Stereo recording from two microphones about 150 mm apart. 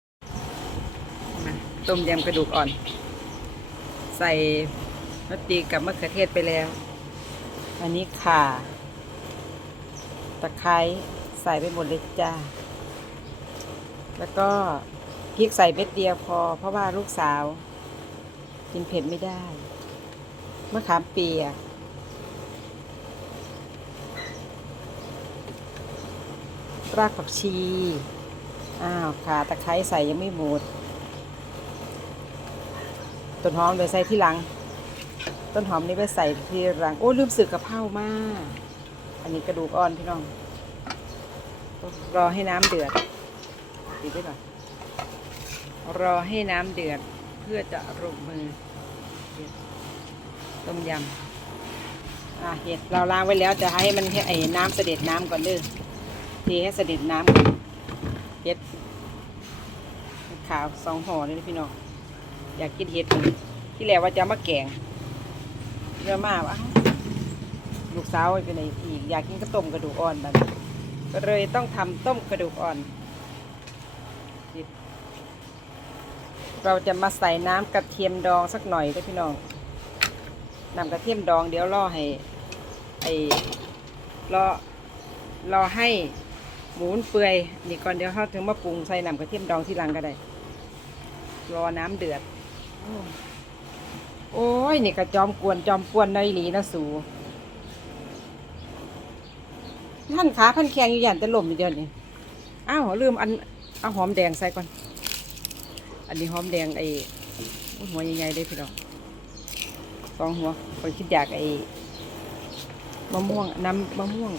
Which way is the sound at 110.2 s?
10° left (ahead or behind).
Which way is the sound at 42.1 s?
10° right (ahead or behind).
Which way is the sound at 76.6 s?
10° right (ahead or behind).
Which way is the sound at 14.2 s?
15° right (ahead or behind).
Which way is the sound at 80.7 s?
15° right (ahead or behind).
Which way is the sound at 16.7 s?
15° right (ahead or behind).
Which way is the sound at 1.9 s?
15° right (ahead or behind).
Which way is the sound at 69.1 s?
15° right (ahead or behind).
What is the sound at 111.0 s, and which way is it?
Speech, 10° right (ahead or behind).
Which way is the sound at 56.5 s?
5° right (ahead or behind).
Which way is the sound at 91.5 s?
10° right (ahead or behind).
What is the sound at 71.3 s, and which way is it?
Speech, 10° right (ahead or behind).